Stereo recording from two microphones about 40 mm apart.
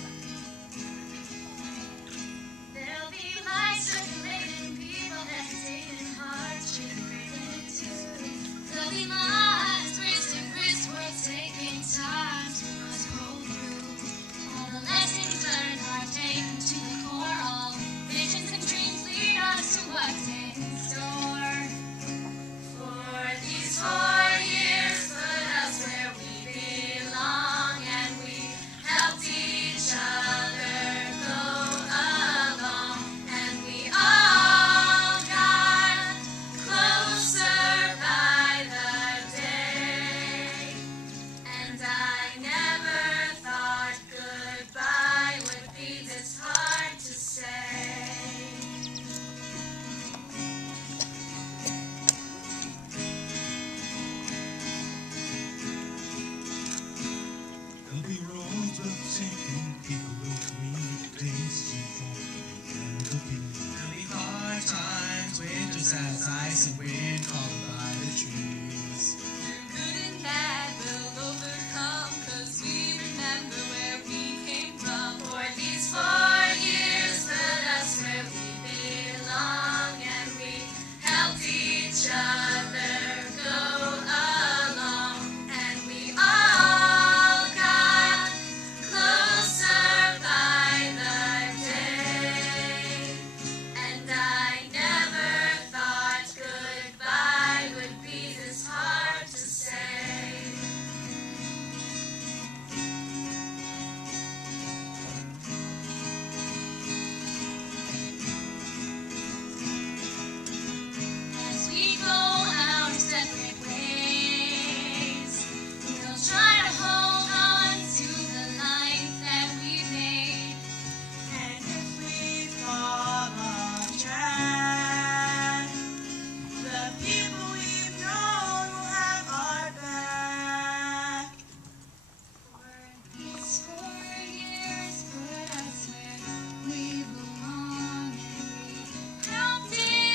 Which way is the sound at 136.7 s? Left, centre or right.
Centre.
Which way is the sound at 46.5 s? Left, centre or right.
Left.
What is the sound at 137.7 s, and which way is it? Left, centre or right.
Music, centre.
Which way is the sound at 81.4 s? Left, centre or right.
Centre.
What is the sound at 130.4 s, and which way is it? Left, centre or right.
Music, centre.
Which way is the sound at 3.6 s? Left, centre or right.
Centre.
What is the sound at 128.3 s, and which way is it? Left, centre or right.
Music, centre.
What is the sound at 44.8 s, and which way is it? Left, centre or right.
Music, centre.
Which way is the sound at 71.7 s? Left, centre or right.
Right.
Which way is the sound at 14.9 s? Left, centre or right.
Centre.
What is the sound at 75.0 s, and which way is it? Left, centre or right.
Music, centre.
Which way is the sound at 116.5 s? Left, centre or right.
Centre.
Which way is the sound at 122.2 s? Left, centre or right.
Centre.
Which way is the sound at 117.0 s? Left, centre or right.
Centre.